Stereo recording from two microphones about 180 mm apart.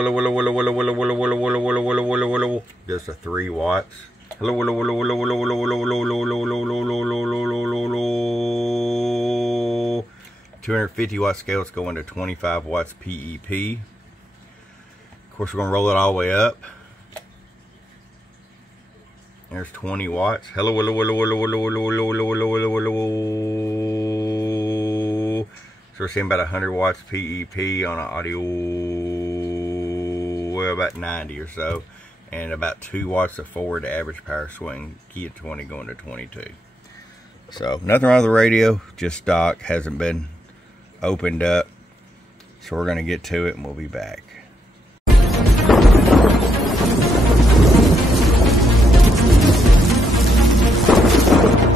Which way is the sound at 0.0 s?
5° right (ahead or behind).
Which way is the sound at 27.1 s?
15° left (ahead or behind).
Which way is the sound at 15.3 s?
5° left (ahead or behind).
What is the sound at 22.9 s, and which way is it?
Mantra, 20° left (ahead or behind).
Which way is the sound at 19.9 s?
5° left (ahead or behind).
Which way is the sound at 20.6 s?
20° left (ahead or behind).